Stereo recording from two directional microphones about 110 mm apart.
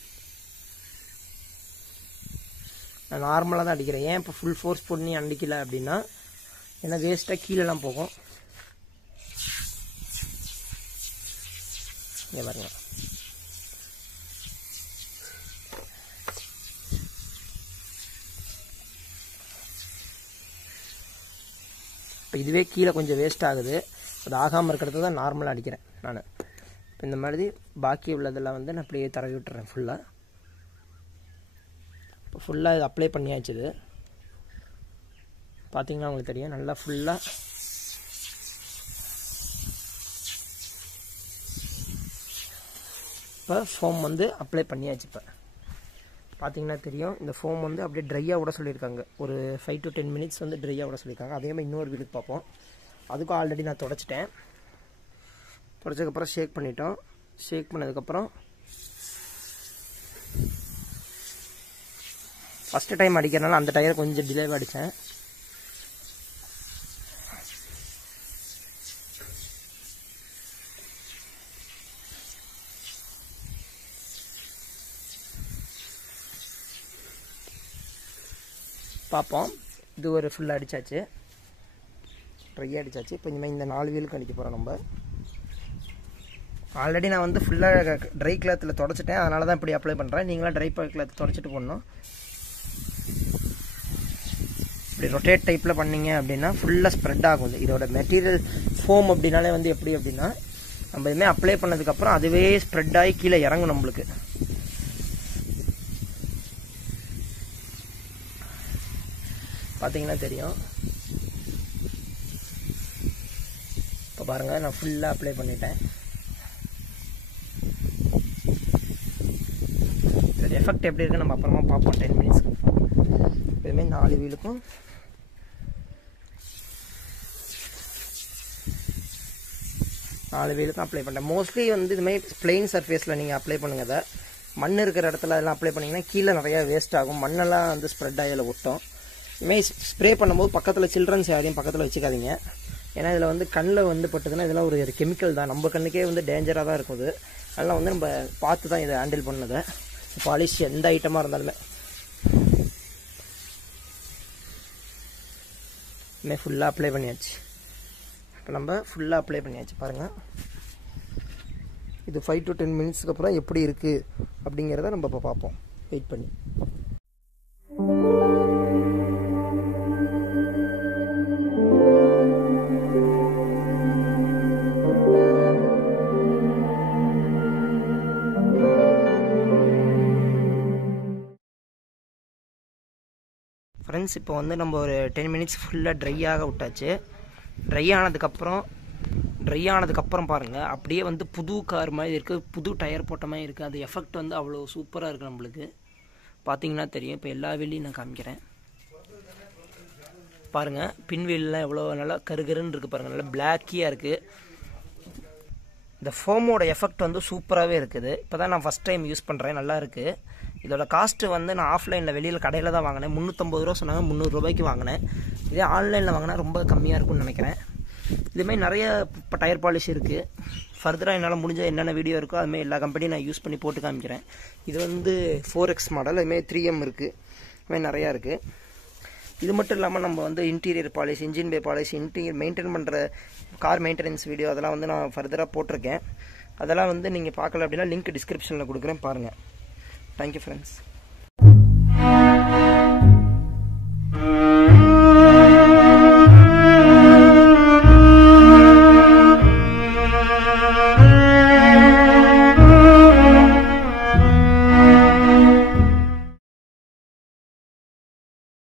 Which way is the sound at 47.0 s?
15° left (ahead or behind).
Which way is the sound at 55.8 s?
20° left (ahead or behind).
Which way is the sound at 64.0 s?
45° left (ahead or behind).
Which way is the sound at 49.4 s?
40° left (ahead or behind).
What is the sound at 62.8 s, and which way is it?
Speech, 20° left (ahead or behind).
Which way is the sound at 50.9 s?
30° left (ahead or behind).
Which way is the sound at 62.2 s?
Centre (ahead or behind).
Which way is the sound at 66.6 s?
20° right (ahead or behind).